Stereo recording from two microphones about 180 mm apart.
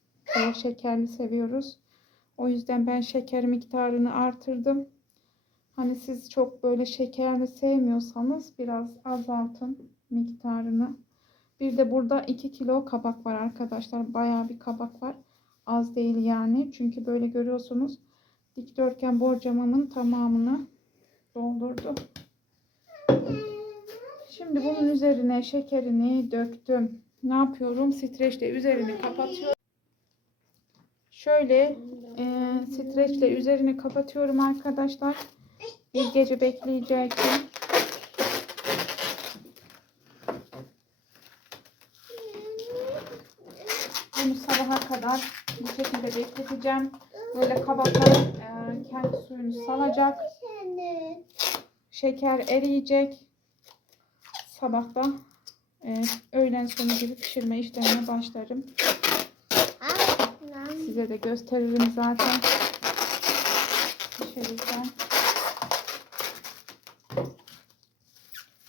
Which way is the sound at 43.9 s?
10° left (ahead or behind).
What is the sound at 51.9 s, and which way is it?
A woman's voice, 30° left (ahead or behind).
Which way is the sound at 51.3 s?
20° left (ahead or behind).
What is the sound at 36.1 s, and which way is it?
Speech, 25° left (ahead or behind).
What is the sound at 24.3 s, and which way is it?
Speech, 20° left (ahead or behind).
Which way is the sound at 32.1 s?
60° left (ahead or behind).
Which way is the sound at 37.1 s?
Centre (ahead or behind).